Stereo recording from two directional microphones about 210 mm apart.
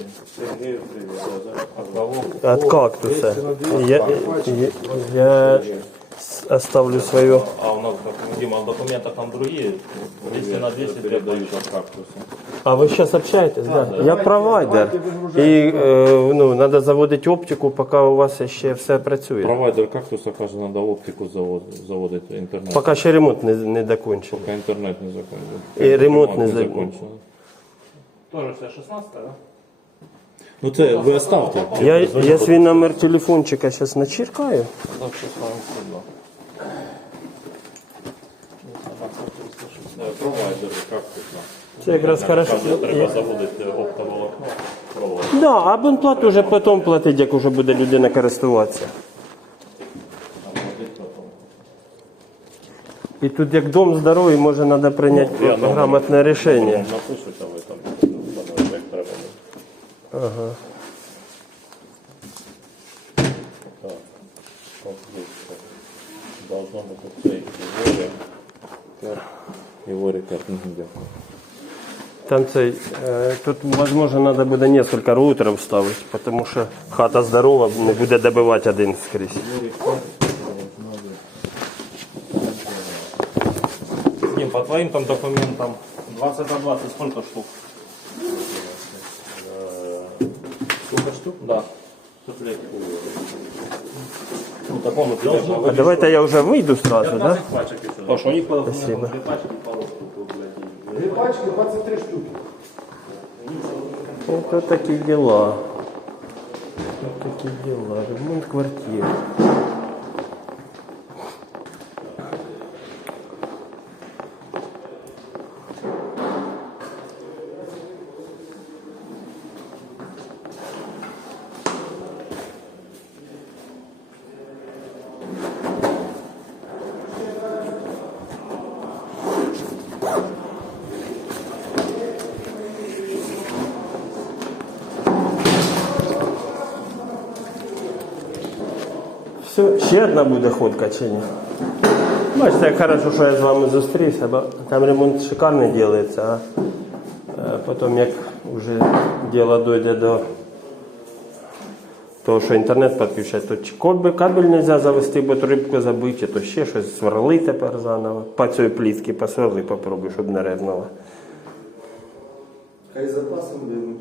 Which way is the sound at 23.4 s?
Centre (ahead or behind).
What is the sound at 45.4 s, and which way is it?
Speech, 10° left (ahead or behind).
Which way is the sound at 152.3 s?
10° right (ahead or behind).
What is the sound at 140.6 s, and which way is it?
Speech, 15° left (ahead or behind).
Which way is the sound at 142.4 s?
Centre (ahead or behind).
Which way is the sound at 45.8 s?
25° left (ahead or behind).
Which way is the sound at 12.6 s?
25° left (ahead or behind).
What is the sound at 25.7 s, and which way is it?
A man's voice, centre (ahead or behind).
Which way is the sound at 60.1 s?
Centre (ahead or behind).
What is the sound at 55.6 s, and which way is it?
A man's voice, 10° right (ahead or behind).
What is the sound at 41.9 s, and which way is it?
A man's voice, 25° left (ahead or behind).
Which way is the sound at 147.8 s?
20° left (ahead or behind).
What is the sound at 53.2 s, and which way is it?
Speech, 15° left (ahead or behind).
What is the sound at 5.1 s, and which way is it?
Speech, 20° left (ahead or behind).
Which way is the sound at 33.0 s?
20° left (ahead or behind).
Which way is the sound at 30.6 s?
55° right (ahead or behind).